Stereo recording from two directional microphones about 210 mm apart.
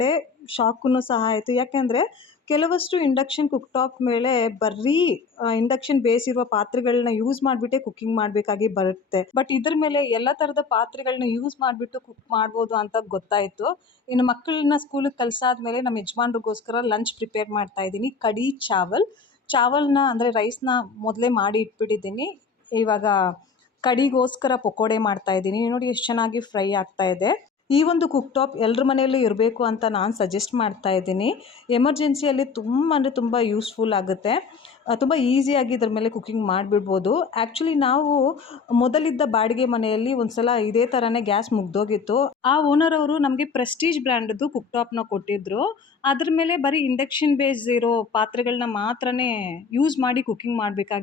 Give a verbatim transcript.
ಶಾಕನ್ನು ಸಹ ಆಯಿತು. ಯಾಕೆಂದರೆ ಕೆಲವಷ್ಟು ಇಂಡಕ್ಷನ್ ಕುಕ್ಟಾಪ್ ಮೇಲೆ ಬರೀ ಇಂಡಕ್ಷನ್ ಬೇಸಿರುವ ಪಾತ್ರೆಗಳನ್ನ ಯೂಸ್ ಮಾಡಿಬಿಟ್ಟೆ ಕುಕ್ಕಿಂಗ್ ಮಾಡಬೇಕಾಗಿ ಬರುತ್ತೆ. ಬಟ್ ಇದ್ರ ಮೇಲೆ ಎಲ್ಲ ಥರದ ಪಾತ್ರೆಗಳನ್ನ ಯೂಸ್ ಮಾಡಿಬಿಟ್ಟು ಕುಕ್ ಮಾಡ್ಬೋದು ಅಂತ ಗೊತ್ತಾಯಿತು. ಇನ್ನು ಮಕ್ಕಳನ್ನ ಸ್ಕೂಲಿಗೆ ಕಳ್ಸಾದ್ಮೇಲೆ ನಮ್ಮ ಯಜಮಾನ್ರಿಗೋಸ್ಕರ ಲಂಚ್ ಪ್ರಿಪೇರ್ ಮಾಡ್ತಾ ಇದ್ದೀನಿ. ಕಡಿ ಚಾವಲ್ ಚಾವಲ್ನ ಅಂದರೆ ರೈಸ್ನ ಮೊದಲೇ ಮಾಡಿ ಇಟ್ಬಿಟ್ಟಿದ್ದೀನಿ. ಇವಾಗ ಕಡಿಗೋಸ್ಕರ ಪಕೋಡೆ ಮಾಡ್ತಾ ಇದ್ದೀನಿ. ನೋಡಿ ಎಷ್ಟು ಚೆನ್ನಾಗಿ ಫ್ರೈ ಆಗ್ತಾ ಇದೆ. ಈ ಒಂದು ಕುಕ್ ಟಾಪ್ ಎಲ್ಲರ ಮನೆಯಲ್ಲೂ ಇರಬೇಕು ಅಂತ ನಾನು ಸಜೆಸ್ಟ್ ಮಾಡ್ತಾ ಇದ್ದೀನಿ. ಎಮರ್ಜೆನ್ಸಿಯಲ್ಲಿ ತುಂಬ ಅಂದರೆ ತುಂಬ ಯೂಸ್ಫುಲ್ ಆಗುತ್ತೆ. ತುಂಬ ಈಸಿಯಾಗಿ ಇದ್ರ ಮೇಲೆ ಕುಕ್ಕಿಂಗ್ ಮಾಡಿಬಿಡ್ಬೋದು. ಆ್ಯಕ್ಚುಲಿ ನಾವು ಮೊದಲಿದ್ದ ಬಾಡಿಗೆ ಮನೆಯಲ್ಲಿ ಒಂದು ಸಲ ಇದೇ ಥರನೇ ಗ್ಯಾಸ್ ಮುಗ್ದೋಗಿತ್ತು. ಆ ಓನರ್ ಅವರು ನಮಗೆ ಪ್ರೆಸ್ಟೀಜ್ ಬ್ರ್ಯಾಂಡ್ದು ಕುಕ್ ಟಾಪ್ನ ಕೊಟ್ಟಿದ್ದರು. ಅದ್ರ ಮೇಲೆ ಬರೀ ಇಂಡಕ್ಷನ್ ಬೇಸ್ ಇರೋ ಪಾತ್ರೆಗಳನ್ನ ಮಾತ್ರನೇ ಯೂಸ್ ಮಾಡಿ ಕುಕ್ಕಿಂಗ್ ಮಾಡಬೇಕಾಗಿ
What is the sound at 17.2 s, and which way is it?
Speech, 20° left (ahead or behind).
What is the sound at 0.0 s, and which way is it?
Speech, 25° left (ahead or behind).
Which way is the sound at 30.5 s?
25° left (ahead or behind).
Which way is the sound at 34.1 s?
25° left (ahead or behind).